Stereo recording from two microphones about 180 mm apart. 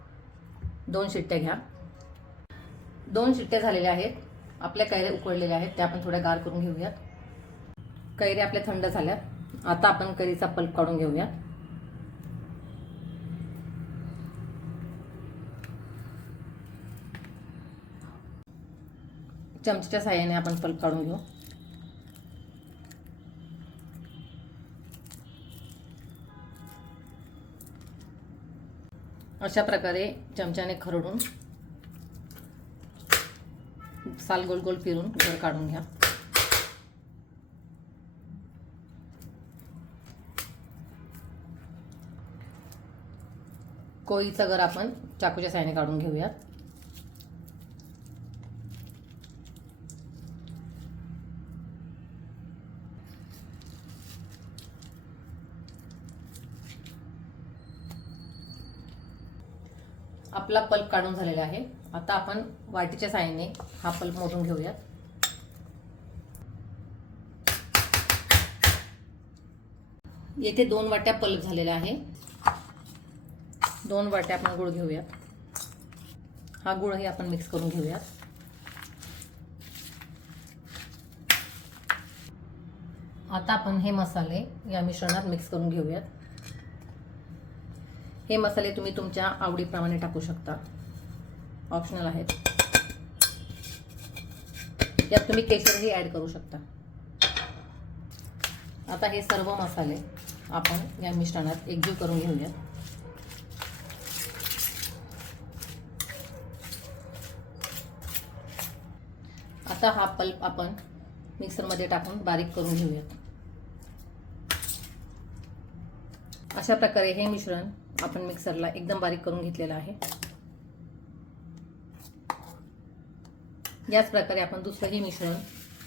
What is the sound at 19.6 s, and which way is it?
A woman's voice, 15° left (ahead or behind).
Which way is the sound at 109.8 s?
25° left (ahead or behind).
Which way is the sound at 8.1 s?
20° left (ahead or behind).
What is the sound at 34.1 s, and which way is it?
A woman's voice, 5° left (ahead or behind).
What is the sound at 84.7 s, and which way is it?
A woman's voice, 10° left (ahead or behind).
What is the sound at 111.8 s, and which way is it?
A woman's voice, 20° left (ahead or behind).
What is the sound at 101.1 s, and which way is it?
A woman's voice, 20° left (ahead or behind).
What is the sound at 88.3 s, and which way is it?
A woman's voice, 10° left (ahead or behind).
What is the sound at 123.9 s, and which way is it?
A woman's voice, 20° left (ahead or behind).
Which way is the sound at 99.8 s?
20° left (ahead or behind).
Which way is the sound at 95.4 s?
15° left (ahead or behind).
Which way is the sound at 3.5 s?
15° left (ahead or behind).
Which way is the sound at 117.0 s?
15° left (ahead or behind).